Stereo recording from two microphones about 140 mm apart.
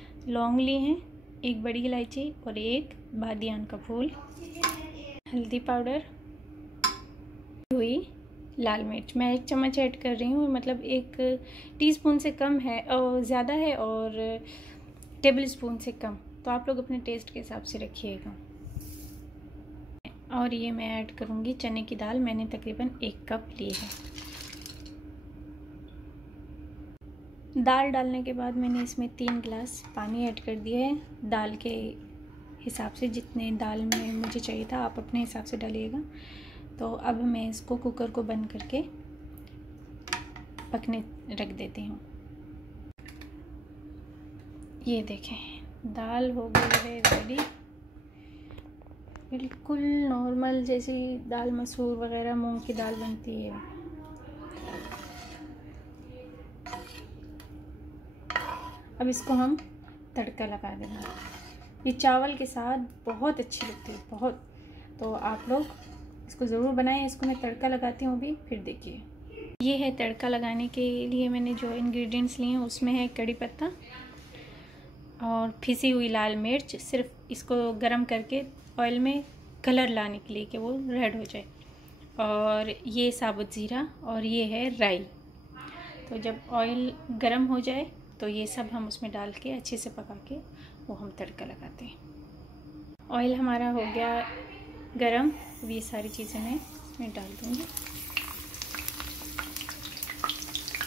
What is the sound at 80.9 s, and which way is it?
A woman's voice, centre (ahead or behind).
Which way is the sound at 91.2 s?
5° left (ahead or behind).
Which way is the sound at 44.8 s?
5° left (ahead or behind).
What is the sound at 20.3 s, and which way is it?
A woman's voice, centre (ahead or behind).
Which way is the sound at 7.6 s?
Centre (ahead or behind).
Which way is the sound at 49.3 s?
10° left (ahead or behind).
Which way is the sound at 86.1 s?
10° right (ahead or behind).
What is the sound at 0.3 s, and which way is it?
A woman's voice, centre (ahead or behind).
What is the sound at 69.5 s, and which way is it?
A woman's voice, centre (ahead or behind).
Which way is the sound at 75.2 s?
Centre (ahead or behind).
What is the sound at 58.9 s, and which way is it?
A woman's voice, 15° left (ahead or behind).